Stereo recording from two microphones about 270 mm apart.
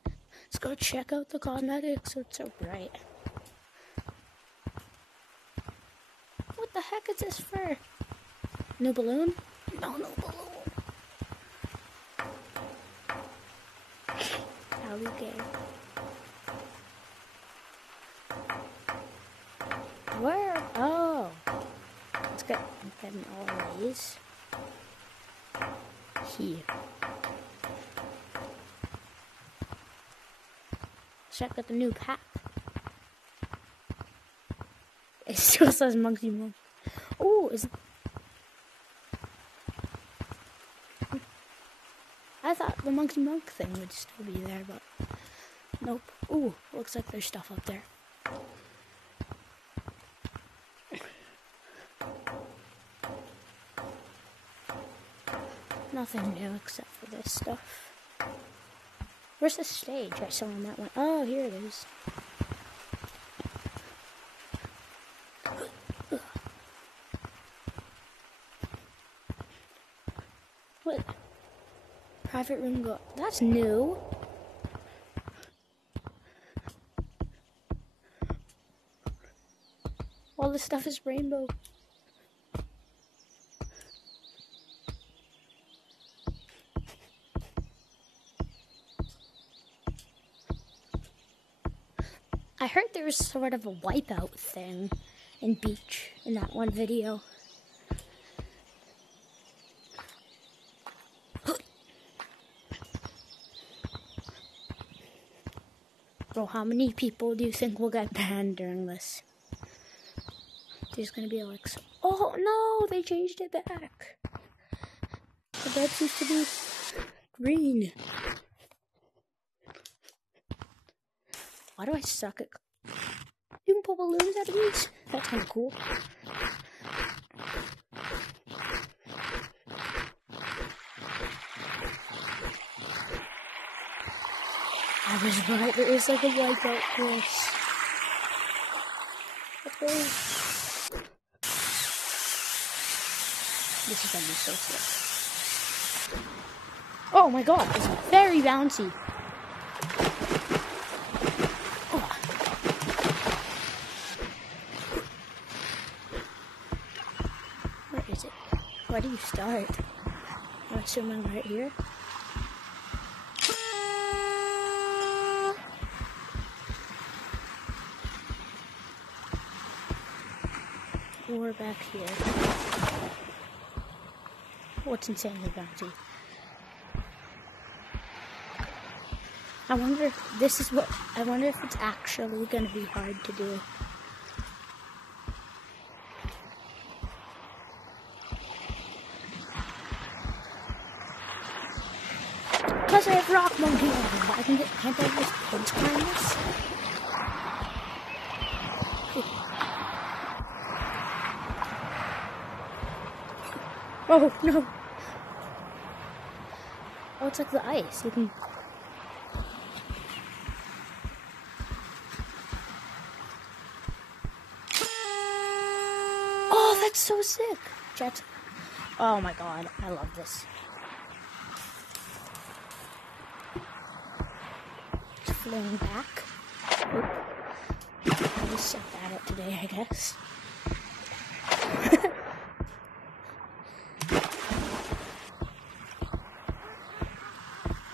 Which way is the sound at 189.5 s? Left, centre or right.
Centre.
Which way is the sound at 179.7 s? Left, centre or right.
Centre.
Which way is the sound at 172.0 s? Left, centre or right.
Centre.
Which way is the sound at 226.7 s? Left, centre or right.
Centre.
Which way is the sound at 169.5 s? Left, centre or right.
Left.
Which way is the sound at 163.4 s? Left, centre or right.
Centre.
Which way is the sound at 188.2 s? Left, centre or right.
Left.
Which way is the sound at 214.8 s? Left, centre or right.
Centre.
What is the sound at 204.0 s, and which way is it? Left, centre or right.
Speech, centre.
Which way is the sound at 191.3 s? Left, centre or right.
Centre.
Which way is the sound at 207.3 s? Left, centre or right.
Centre.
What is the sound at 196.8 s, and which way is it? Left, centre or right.
Boat, left.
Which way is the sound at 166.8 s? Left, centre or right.
Left.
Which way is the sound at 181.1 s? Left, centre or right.
Centre.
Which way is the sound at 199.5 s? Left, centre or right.
Centre.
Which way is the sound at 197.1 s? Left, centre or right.
Centre.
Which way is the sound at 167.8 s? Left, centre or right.
Left.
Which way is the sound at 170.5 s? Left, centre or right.
Left.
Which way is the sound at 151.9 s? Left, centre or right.
Centre.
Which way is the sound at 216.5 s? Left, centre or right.
Centre.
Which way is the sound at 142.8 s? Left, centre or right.
Centre.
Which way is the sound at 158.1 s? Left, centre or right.
Centre.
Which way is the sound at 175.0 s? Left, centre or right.
Centre.